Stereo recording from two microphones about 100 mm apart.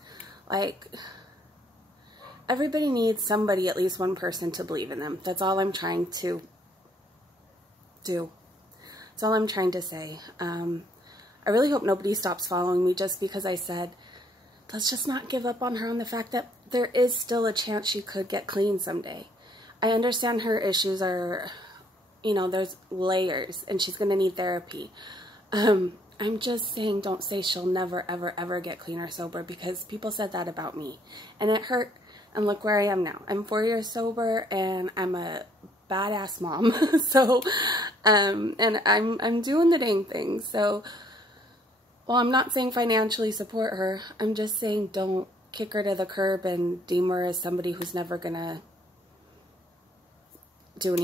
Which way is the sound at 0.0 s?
45° right (ahead or behind).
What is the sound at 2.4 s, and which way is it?
Speech, 45° right (ahead or behind).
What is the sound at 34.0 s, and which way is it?
Speech, 45° right (ahead or behind).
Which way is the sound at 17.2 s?
45° right (ahead or behind).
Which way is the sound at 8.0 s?
40° right (ahead or behind).